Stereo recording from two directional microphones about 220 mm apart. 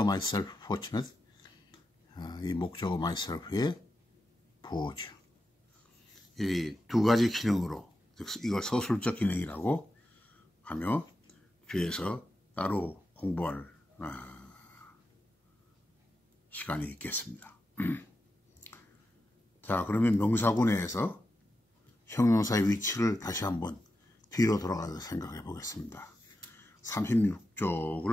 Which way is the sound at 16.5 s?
5° left (ahead or behind).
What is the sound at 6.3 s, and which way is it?
Speech, centre (ahead or behind).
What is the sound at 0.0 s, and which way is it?
Speech, 20° left (ahead or behind).